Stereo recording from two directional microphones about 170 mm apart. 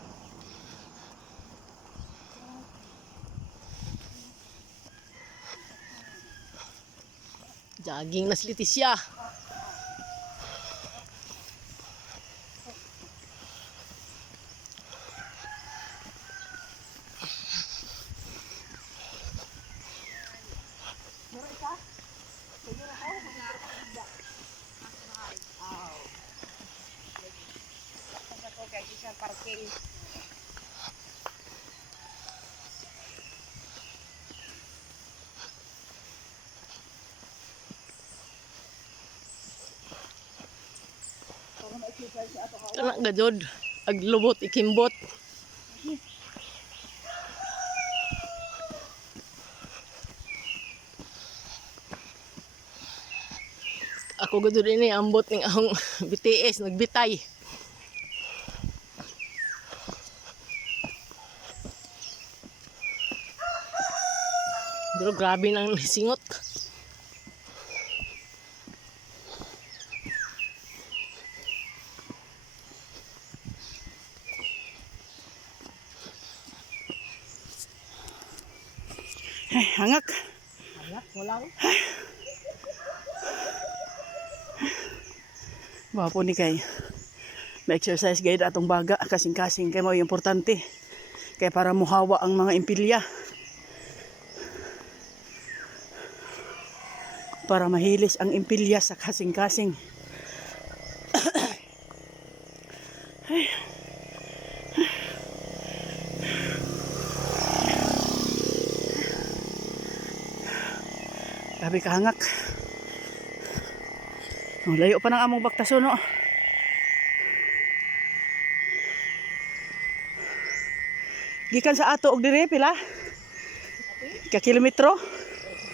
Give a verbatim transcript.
Jogging na si Leticia. Parking. Kana gadod aglubot ikimbot. Ako gadod ini ambot ning ahong B T S nagbitay. Pero grabe nang singot. Eh, hangak. Hangak, walang. Bapo ni kay. May-exercise guide atong baga. Kasing-kasing kay mo importante. Kaya para muhawa ang mga impilya. Para mahilis ang impilya sa kasing-kasing. Grabe kahangak. Oh, layo pa ng among baktaso, no? Gikan sa ato og dire pila? Ka kilometro?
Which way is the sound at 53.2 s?
10° left (ahead or behind).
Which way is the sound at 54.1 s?
Centre (ahead or behind).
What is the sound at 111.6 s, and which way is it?
Speech, 5° left (ahead or behind).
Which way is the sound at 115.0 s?
10° right (ahead or behind).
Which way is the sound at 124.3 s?
5° right (ahead or behind).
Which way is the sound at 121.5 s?
10° right (ahead or behind).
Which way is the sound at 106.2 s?
Centre (ahead or behind).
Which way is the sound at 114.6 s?
10° left (ahead or behind).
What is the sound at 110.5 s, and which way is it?
Vehicle, 10° left (ahead or behind).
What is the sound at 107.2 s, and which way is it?
Vehicle, 15° right (ahead or behind).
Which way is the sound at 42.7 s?
5° left (ahead or behind).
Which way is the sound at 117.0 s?
35° right (ahead or behind).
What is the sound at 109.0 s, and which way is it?
Vehicle, 20° left (ahead or behind).